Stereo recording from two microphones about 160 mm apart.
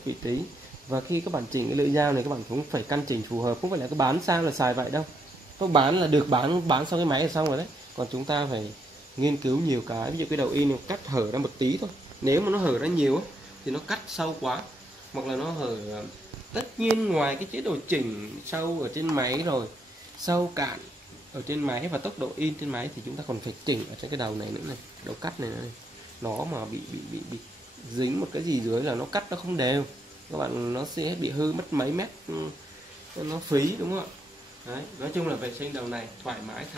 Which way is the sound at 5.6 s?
30° right (ahead or behind).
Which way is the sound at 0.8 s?
20° right (ahead or behind).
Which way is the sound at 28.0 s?
25° right (ahead or behind).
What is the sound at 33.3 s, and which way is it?
Speech, 20° right (ahead or behind).